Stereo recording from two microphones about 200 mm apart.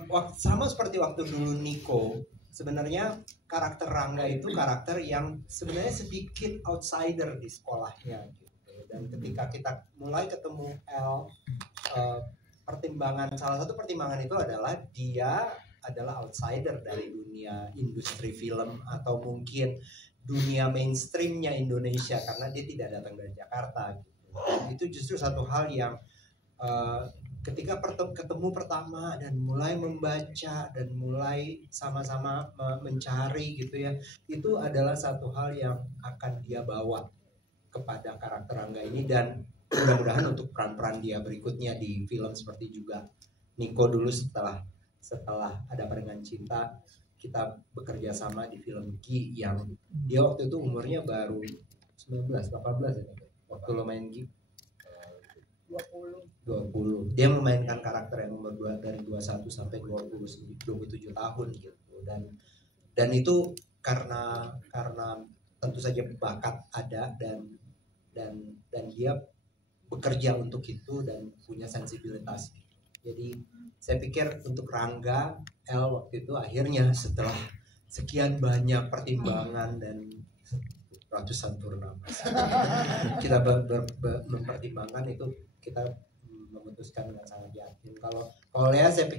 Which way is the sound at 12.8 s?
60° right (ahead or behind).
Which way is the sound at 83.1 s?
60° right (ahead or behind).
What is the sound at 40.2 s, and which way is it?
Speech, 60° right (ahead or behind).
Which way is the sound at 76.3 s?
60° right (ahead or behind).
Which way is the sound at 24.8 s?
60° right (ahead or behind).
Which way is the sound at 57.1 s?
60° right (ahead or behind).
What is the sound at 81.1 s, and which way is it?
Speech, 60° right (ahead or behind).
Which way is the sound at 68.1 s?
60° right (ahead or behind).